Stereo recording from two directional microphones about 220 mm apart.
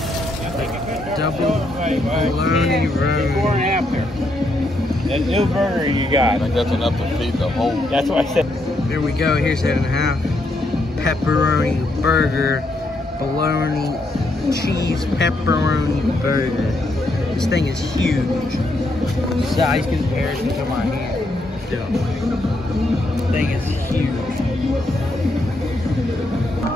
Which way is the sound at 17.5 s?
50° left (ahead or behind).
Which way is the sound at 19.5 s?
Centre (ahead or behind).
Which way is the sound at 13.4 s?
45° left (ahead or behind).